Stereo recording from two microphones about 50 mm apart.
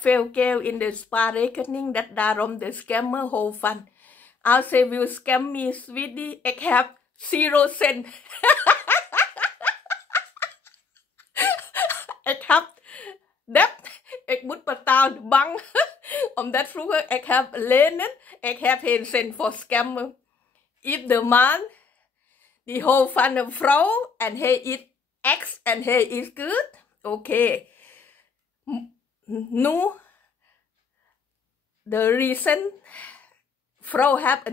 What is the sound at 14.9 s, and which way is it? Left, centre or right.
Speech, left.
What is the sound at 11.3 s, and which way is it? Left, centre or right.
Fowl, left.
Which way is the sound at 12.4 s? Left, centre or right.
Left.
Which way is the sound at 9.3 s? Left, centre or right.
Left.